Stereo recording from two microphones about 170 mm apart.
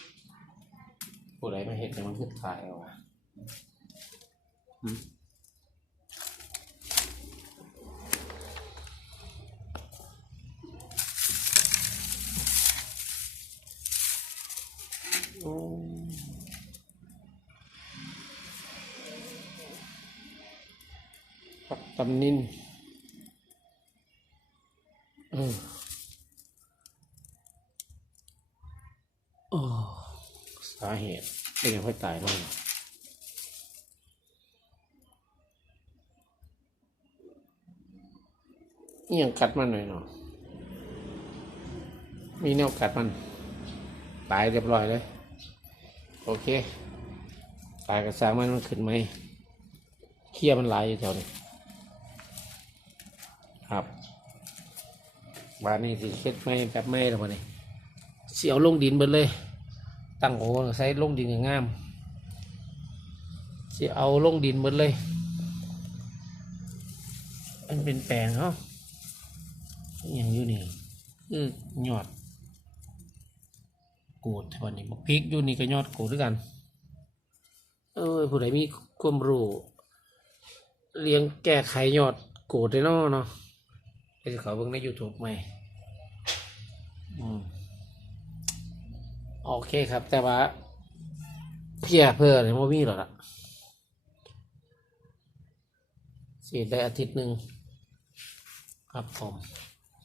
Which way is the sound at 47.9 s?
25° right (ahead or behind).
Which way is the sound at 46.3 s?
25° right (ahead or behind).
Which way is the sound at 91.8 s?
25° left (ahead or behind).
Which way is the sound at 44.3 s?
15° right (ahead or behind).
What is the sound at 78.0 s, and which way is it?
Speech, 25° left (ahead or behind).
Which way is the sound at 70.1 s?
10° left (ahead or behind).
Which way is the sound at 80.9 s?
20° left (ahead or behind).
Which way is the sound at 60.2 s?
Centre (ahead or behind).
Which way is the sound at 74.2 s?
10° right (ahead or behind).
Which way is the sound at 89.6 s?
10° left (ahead or behind).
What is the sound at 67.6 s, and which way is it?
Speech, 5° left (ahead or behind).